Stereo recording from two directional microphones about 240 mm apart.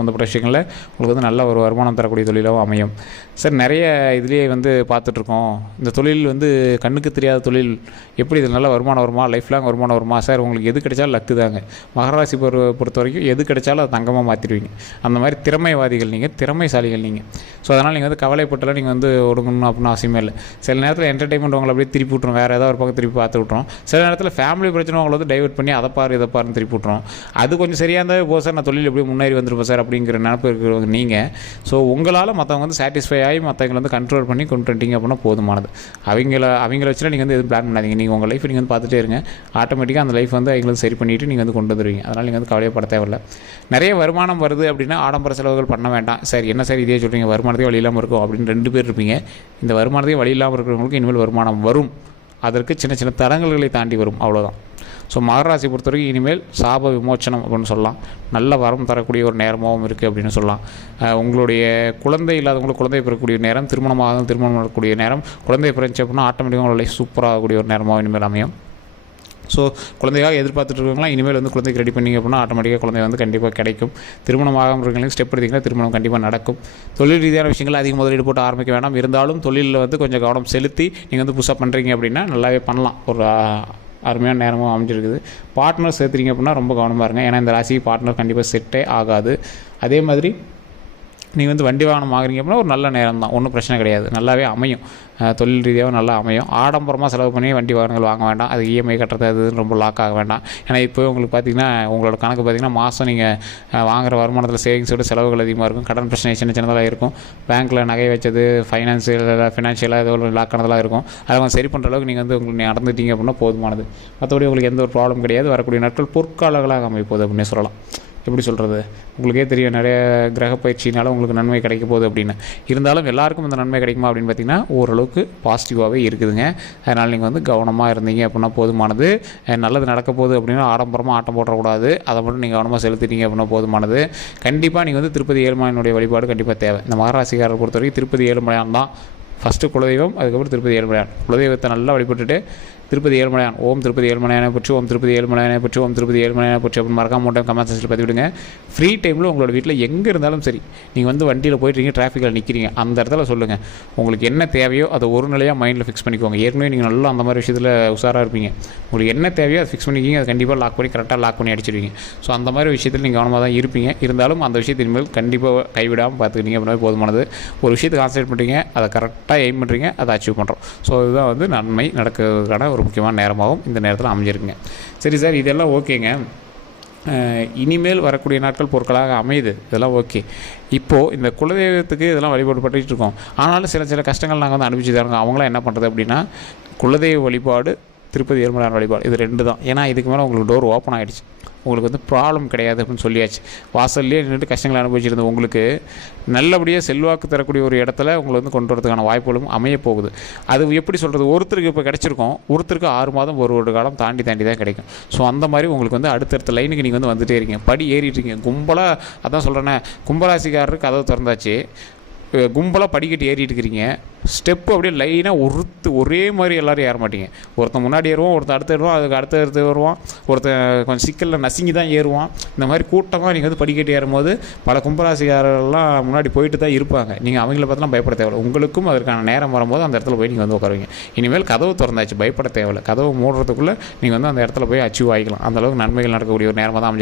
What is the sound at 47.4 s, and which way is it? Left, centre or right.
Speech, left.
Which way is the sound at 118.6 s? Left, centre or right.
Left.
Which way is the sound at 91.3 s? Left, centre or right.
Left.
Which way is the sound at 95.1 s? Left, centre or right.
Left.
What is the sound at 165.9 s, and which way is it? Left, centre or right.
Speech, left.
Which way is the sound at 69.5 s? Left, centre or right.
Left.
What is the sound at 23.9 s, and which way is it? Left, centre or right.
A man's voice, left.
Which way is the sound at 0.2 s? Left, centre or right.
Left.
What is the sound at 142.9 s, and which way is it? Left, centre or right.
Speech, left.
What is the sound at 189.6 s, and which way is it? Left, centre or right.
Speech, left.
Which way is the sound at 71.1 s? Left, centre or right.
Left.